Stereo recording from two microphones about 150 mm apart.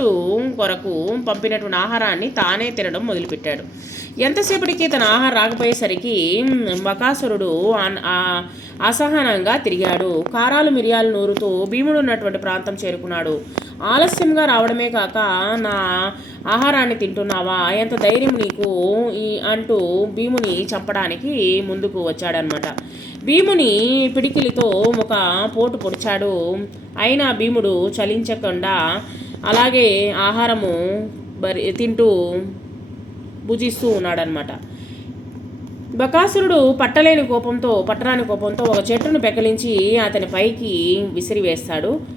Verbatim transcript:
కొరకు పంపినటువంటి ఆహారాన్ని తానే తినడం మొదలుపెట్టాడు. ఎంతసేపటికి తన ఆహారం రాకపోయేసరికి బకాసురుడు అసహనంగా తిరిగాడు. కారాలు మిరియాలు నూరుతూ భీముడు ఉన్నటువంటి ప్రాంతం చేరుకున్నాడు. ఆలస్యంగా రావడమే కాక నా ఆహారాన్ని తింటున్నావా, ఎంత ధైర్యం నీకు ఈ అంటూ భీముని చంపడానికి ముందుకు వచ్చాడనమాట. భీముని పిడికిలితో ఒక పోటు పొడిచాడు. అయినా భీముడు చలించకుండా అలాగే ఆహారము బరి తింటూ భుజిస్తూ ఉన్నాడనమాట. బకాసురుడు పట్టలేని కోపంతో పట్టరాని కోపంతో ఒక చెట్టును పెకలించి అతని పైకి విసిరివేస్తాడు.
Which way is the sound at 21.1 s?
20° left (ahead or behind).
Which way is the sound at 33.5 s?
10° left (ahead or behind).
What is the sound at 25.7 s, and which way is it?
Speech, 15° left (ahead or behind).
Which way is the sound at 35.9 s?
10° left (ahead or behind).